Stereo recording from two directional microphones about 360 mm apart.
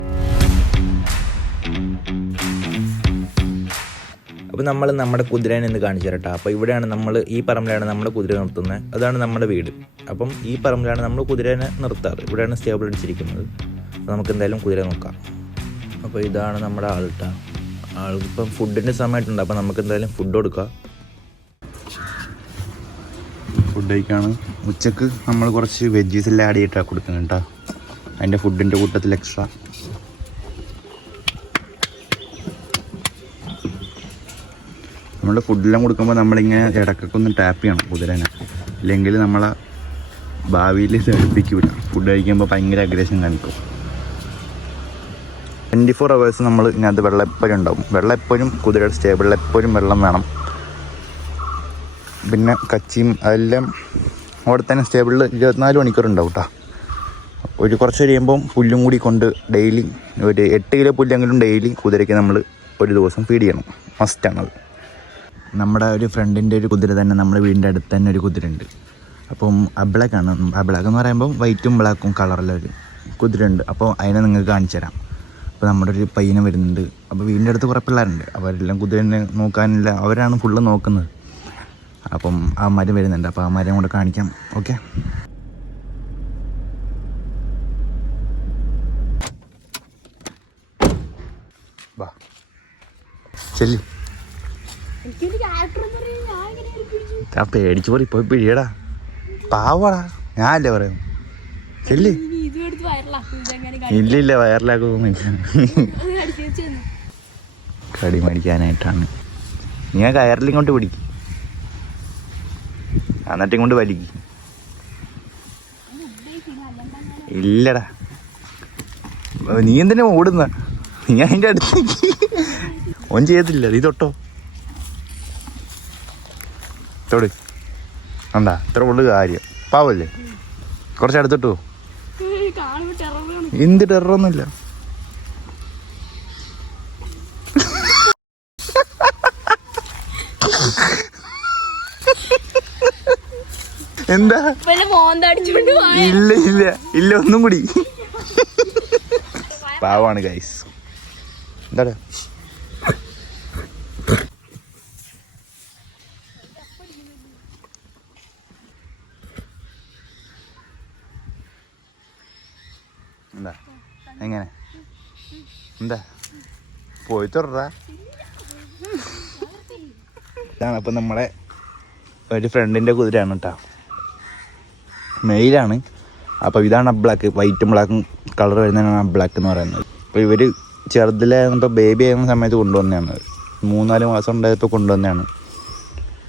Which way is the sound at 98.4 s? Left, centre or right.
Centre.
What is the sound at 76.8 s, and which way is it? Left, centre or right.
Speech, right.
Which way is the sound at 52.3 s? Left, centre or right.
Centre.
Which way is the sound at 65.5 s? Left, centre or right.
Centre.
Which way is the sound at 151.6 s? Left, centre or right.
Centre.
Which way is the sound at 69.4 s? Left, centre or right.
Right.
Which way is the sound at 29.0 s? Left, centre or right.
Centre.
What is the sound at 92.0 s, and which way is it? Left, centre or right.
Dog, centre.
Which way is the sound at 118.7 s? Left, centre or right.
Centre.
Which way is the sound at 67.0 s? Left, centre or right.
Right.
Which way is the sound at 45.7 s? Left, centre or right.
Centre.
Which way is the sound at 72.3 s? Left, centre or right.
Right.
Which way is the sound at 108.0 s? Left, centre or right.
Centre.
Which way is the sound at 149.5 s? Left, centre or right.
Left.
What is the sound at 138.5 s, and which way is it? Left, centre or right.
Fowl, centre.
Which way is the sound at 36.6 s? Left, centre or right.
Right.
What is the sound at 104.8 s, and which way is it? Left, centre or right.
Speech, right.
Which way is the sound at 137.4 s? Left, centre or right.
Centre.